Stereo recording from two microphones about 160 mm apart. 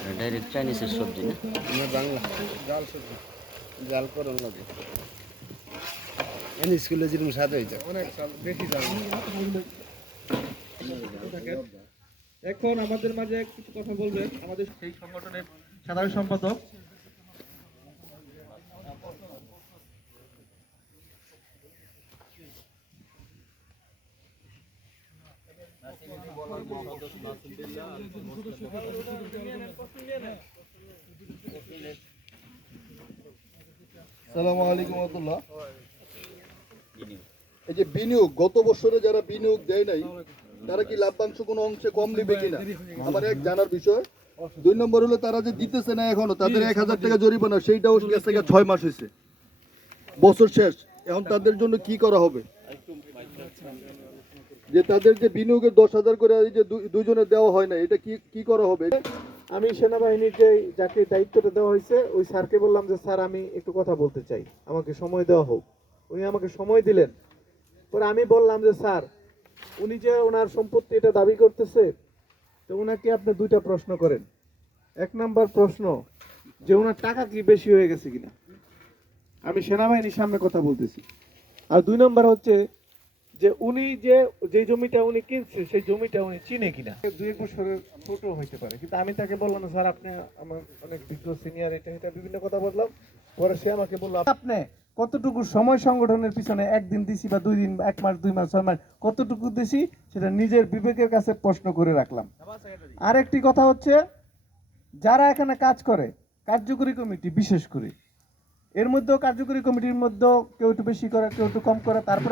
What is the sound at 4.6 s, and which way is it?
Stir, 10° right (ahead or behind).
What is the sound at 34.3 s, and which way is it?
Speech, 55° left (ahead or behind).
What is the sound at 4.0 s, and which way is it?
Speech, 35° right (ahead or behind).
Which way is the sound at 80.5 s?
55° right (ahead or behind).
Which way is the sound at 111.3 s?
25° left (ahead or behind).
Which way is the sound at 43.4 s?
15° left (ahead or behind).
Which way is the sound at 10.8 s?
40° right (ahead or behind).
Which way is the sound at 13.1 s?
75° right (ahead or behind).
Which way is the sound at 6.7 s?
75° right (ahead or behind).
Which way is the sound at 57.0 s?
25° right (ahead or behind).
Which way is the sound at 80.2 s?
30° right (ahead or behind).